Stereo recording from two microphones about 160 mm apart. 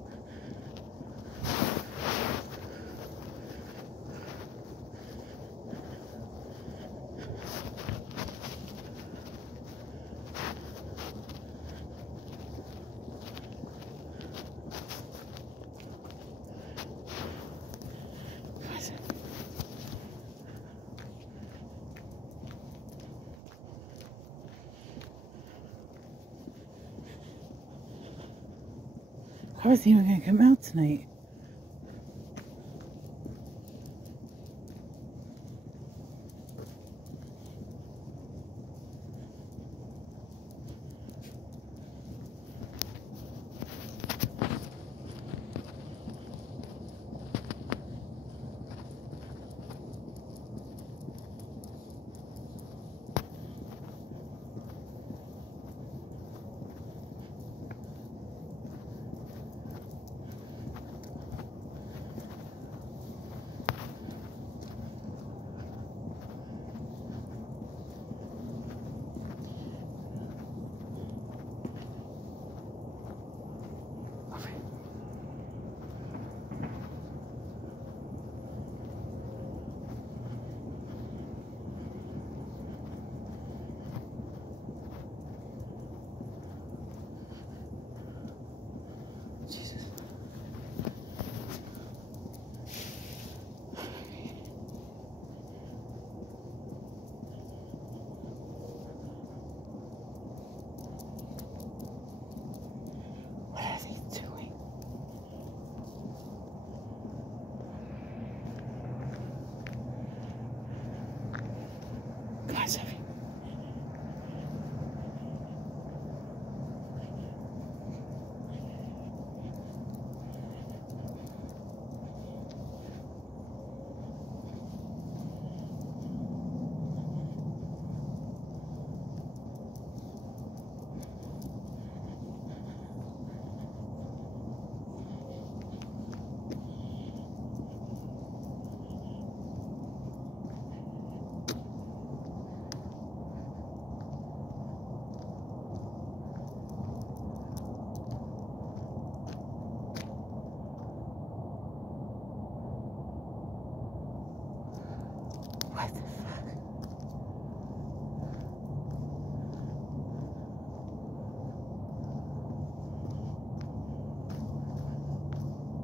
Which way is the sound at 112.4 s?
45° right (ahead or behind).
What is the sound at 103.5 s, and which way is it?
Dog, 25° right (ahead or behind).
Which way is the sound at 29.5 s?
40° right (ahead or behind).